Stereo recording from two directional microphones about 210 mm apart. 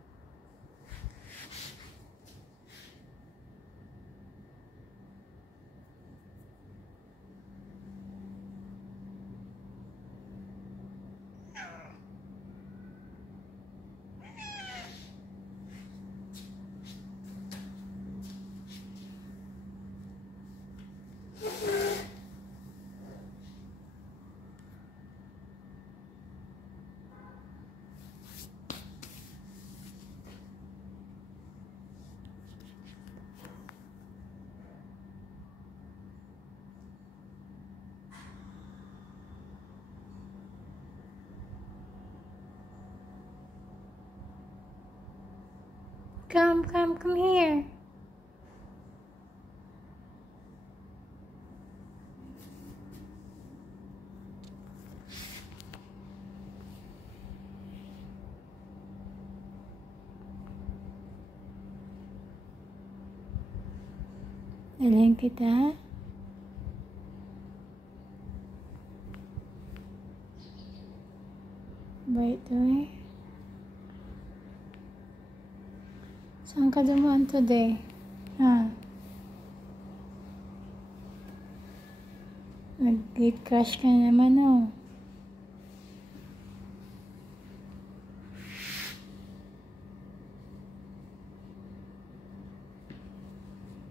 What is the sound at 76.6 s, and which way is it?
A woman's voice, 20° right (ahead or behind).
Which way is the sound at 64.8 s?
25° right (ahead or behind).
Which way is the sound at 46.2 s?
5° right (ahead or behind).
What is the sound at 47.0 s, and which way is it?
A child's voice, 5° right (ahead or behind).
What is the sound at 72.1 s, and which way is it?
A woman's voice, 25° right (ahead or behind).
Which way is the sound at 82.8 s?
20° right (ahead or behind).